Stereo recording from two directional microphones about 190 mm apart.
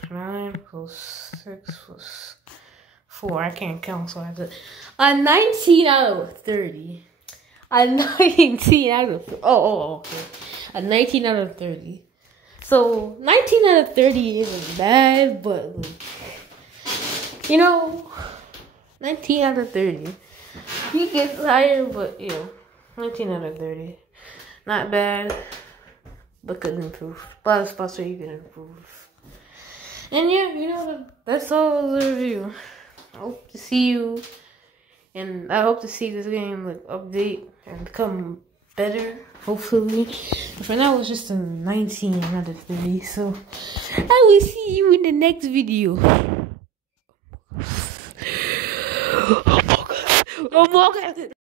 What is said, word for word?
nine plus six plus four. I can't count, so I have to. A nineteen out of thirty. A nineteen out of. Oh, oh, okay. A nineteen out of thirty. So nineteen out of thirty isn't bad, but like, you know, nineteen out of thirty. He gets higher, but yeah, nineteen out of thirty. Not bad, but could improve. A lot of spots where you can improve. And yeah, you know, that's all the review. I hope to see you, and I hope to see this game like update and become better, hopefully. But for now, it's just a nineteen out of thirty. So I will see you in the next video. Oh my god! Oh my god!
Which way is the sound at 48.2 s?
50° right (ahead or behind).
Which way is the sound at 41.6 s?
10° right (ahead or behind).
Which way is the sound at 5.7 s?
30° right (ahead or behind).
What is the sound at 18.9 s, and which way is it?
A woman's voice, 45° right (ahead or behind).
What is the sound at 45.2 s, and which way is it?
A woman's voice, 45° right (ahead or behind).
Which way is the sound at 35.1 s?
10° right (ahead or behind).